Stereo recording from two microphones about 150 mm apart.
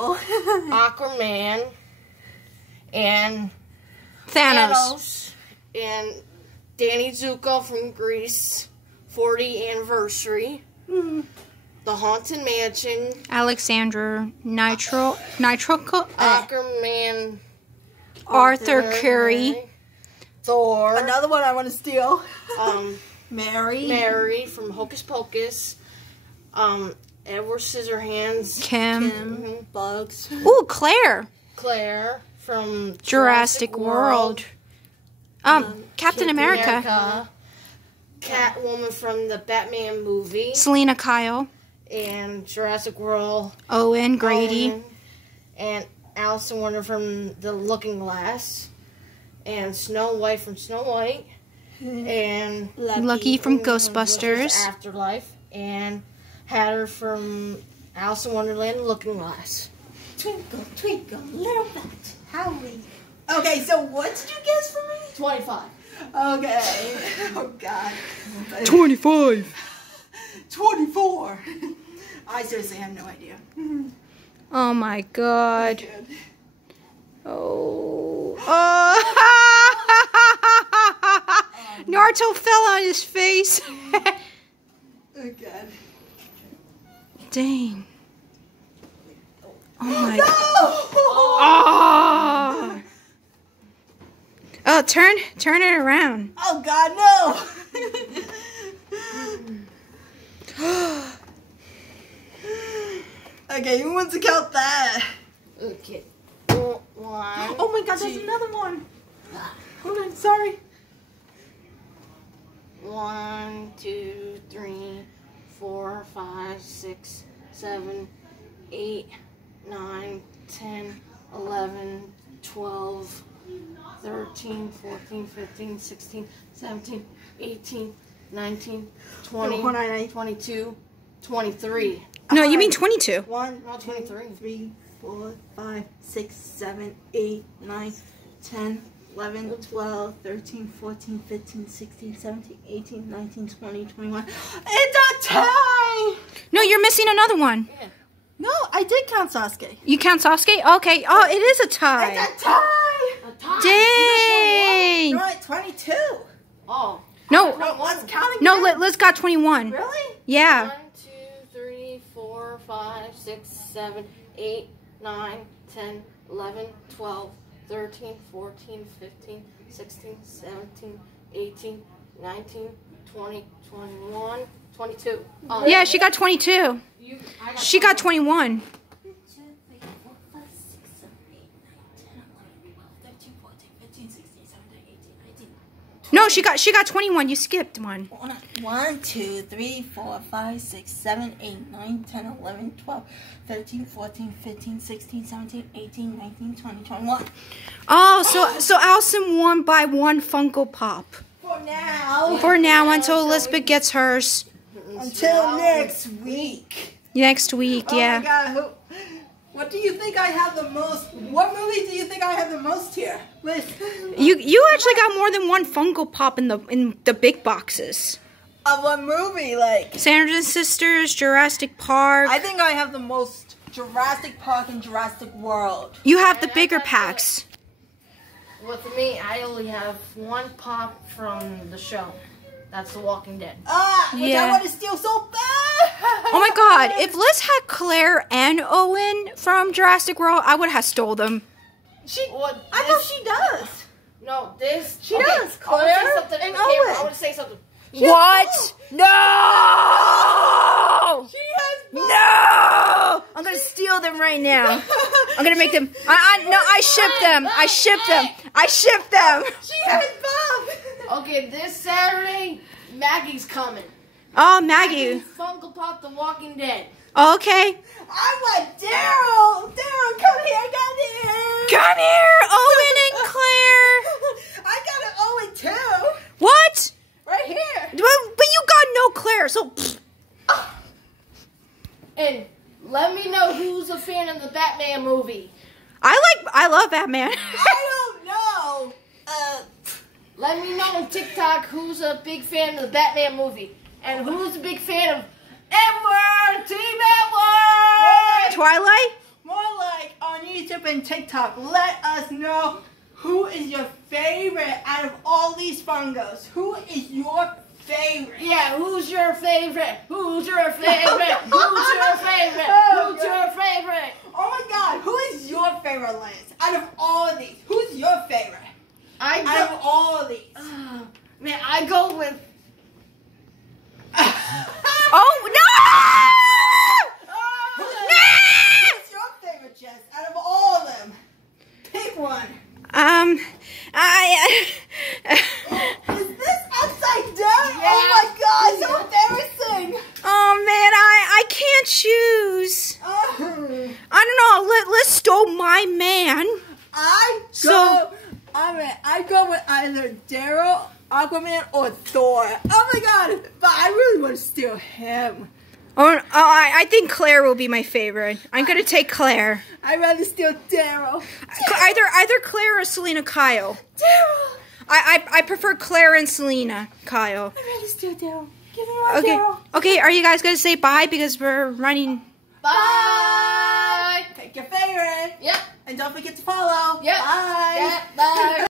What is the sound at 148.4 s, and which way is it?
Speech, 30° right (ahead or behind).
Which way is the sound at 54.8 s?
45° right (ahead or behind).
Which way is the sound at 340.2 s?
Centre (ahead or behind).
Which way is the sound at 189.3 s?
40° right (ahead or behind).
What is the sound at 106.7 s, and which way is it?
Speech, 10° right (ahead or behind).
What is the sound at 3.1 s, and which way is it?
Speech, 45° right (ahead or behind).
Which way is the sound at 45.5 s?
55° right (ahead or behind).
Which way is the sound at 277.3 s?
35° left (ahead or behind).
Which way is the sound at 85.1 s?
Centre (ahead or behind).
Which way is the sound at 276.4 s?
5° right (ahead or behind).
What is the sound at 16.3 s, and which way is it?
Speech, 75° right (ahead or behind).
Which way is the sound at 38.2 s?
60° right (ahead or behind).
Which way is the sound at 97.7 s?
Centre (ahead or behind).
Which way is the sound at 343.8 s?
Centre (ahead or behind).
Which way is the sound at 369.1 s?
Centre (ahead or behind).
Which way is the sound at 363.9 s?
90° left.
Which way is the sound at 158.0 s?
10° left (ahead or behind).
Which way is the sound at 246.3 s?
10° left (ahead or behind).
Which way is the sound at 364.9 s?
Centre (ahead or behind).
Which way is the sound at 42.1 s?
55° right (ahead or behind).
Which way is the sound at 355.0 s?
60° left (ahead or behind).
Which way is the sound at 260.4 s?
10° left (ahead or behind).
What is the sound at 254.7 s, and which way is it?
Speech, 35° left (ahead or behind).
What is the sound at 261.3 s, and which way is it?
A woman's voice, 20° right (ahead or behind).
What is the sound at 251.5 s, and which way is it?
Speech, 40° left (ahead or behind).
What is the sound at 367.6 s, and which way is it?
Speech, 90° left.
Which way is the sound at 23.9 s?
50° right (ahead or behind).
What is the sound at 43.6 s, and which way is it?
A woman's voice, centre (ahead or behind).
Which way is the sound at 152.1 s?
5° left (ahead or behind).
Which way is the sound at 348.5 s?
60° left (ahead or behind).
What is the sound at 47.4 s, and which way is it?
Speech, 50° right (ahead or behind).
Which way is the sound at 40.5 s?
Centre (ahead or behind).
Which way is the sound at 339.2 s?
30° left (ahead or behind).